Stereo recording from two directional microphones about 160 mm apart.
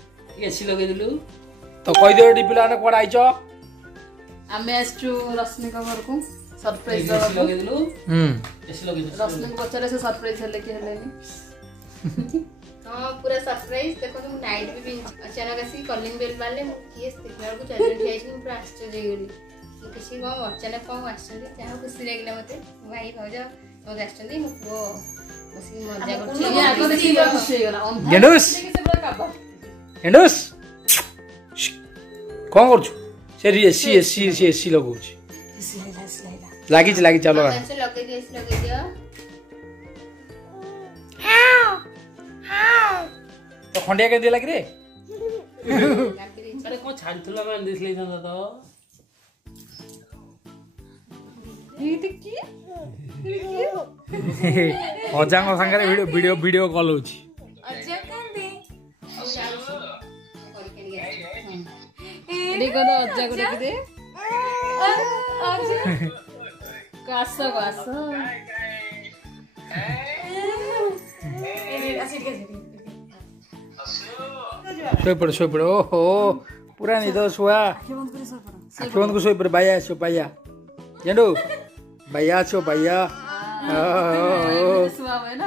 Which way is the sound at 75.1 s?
Centre (ahead or behind).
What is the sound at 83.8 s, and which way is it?
A man's voice, 10° left (ahead or behind).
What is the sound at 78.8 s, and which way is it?
A man's voice, 10° left (ahead or behind).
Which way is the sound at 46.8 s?
65° left (ahead or behind).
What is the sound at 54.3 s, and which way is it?
Speech, 15° left (ahead or behind).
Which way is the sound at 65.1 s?
50° right (ahead or behind).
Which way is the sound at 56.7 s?
40° left (ahead or behind).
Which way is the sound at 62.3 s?
40° right (ahead or behind).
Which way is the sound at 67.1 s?
20° right (ahead or behind).